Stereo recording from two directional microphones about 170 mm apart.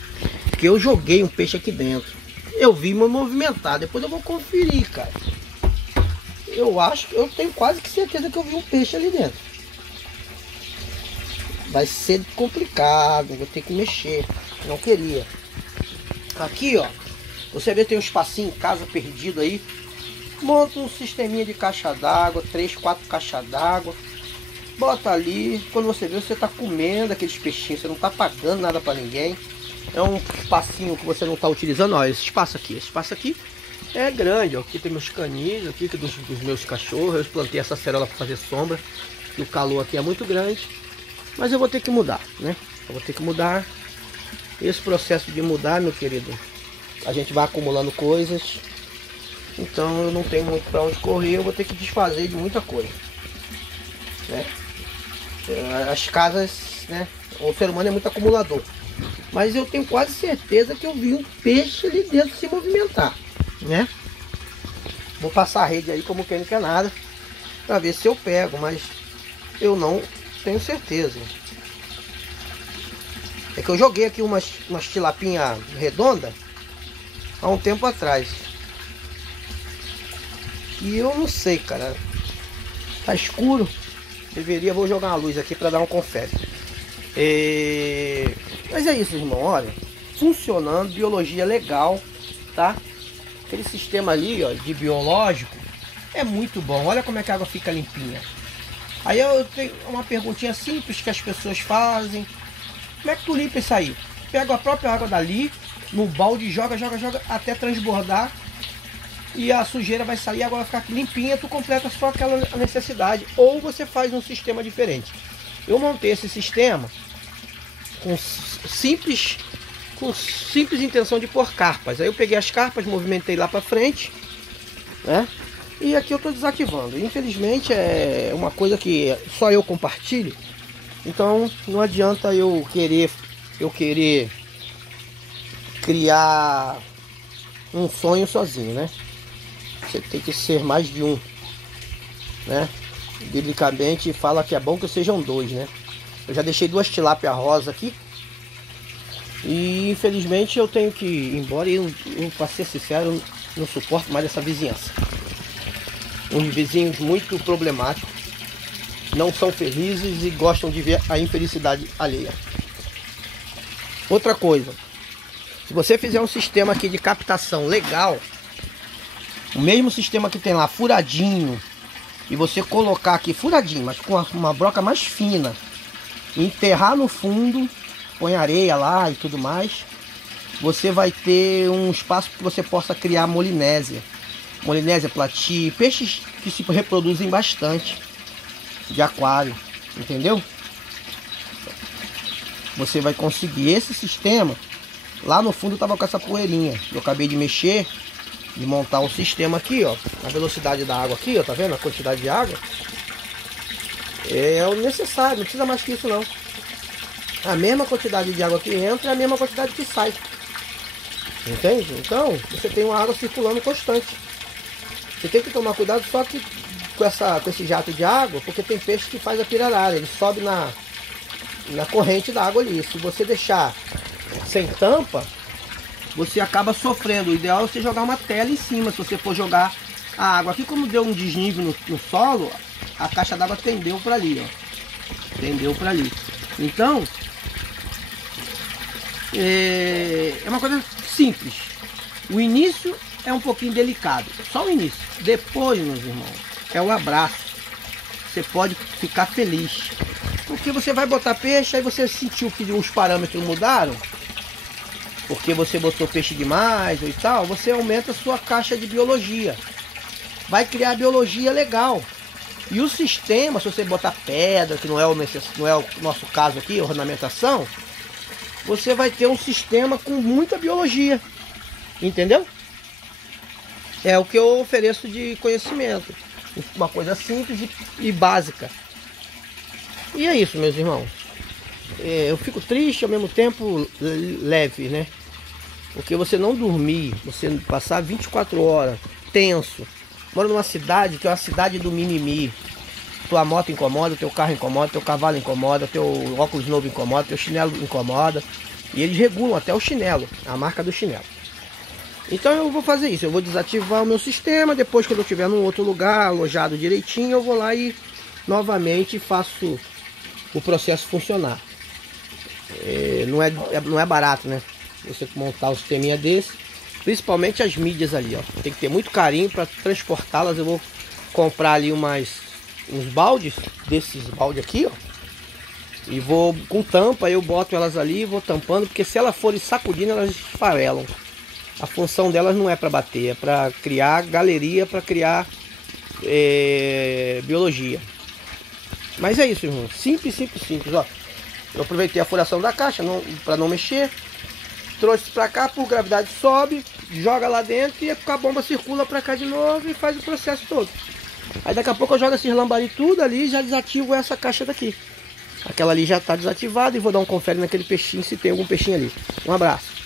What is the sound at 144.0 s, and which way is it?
Speech, 15° right (ahead or behind).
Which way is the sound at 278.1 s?
Centre (ahead or behind).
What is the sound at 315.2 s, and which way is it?
Speech, 30° right (ahead or behind).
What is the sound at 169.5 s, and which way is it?
Speech, 10° right (ahead or behind).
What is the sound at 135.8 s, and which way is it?
Speech, 20° right (ahead or behind).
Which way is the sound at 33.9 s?
10° left (ahead or behind).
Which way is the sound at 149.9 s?
10° left (ahead or behind).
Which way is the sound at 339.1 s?
5° left (ahead or behind).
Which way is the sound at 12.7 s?
20° left (ahead or behind).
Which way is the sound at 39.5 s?
20° right (ahead or behind).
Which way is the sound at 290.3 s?
10° right (ahead or behind).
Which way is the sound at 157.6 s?
Centre (ahead or behind).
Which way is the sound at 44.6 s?
5° right (ahead or behind).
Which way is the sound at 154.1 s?
Centre (ahead or behind).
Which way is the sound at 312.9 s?
20° right (ahead or behind).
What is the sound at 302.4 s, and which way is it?
Speech, 5° right (ahead or behind).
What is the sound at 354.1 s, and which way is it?
Speech, 15° right (ahead or behind).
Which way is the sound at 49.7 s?
Centre (ahead or behind).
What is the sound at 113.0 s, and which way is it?
Speech, 5° left (ahead or behind).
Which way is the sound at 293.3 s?
10° right (ahead or behind).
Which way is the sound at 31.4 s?
20° right (ahead or behind).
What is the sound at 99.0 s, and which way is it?
Speech, 5° left (ahead or behind).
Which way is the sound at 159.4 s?
5° left (ahead or behind).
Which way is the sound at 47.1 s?
25° right (ahead or behind).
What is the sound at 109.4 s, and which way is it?
Speech, 5° left (ahead or behind).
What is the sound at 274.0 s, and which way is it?
Speech, centre (ahead or behind).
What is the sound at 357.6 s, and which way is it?
Speech, 10° right (ahead or behind).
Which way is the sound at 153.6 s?
15° left (ahead or behind).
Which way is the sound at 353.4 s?
30° right (ahead or behind).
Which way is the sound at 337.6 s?
5° left (ahead or behind).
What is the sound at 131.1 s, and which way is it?
Speech, 10° right (ahead or behind).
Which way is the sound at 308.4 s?
25° right (ahead or behind).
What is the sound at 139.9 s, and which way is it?
Speech, 25° right (ahead or behind).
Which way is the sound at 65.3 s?
10° left (ahead or behind).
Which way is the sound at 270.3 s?
10° right (ahead or behind).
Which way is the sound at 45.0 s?
10° right (ahead or behind).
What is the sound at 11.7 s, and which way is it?
Speech, 30° left (ahead or behind).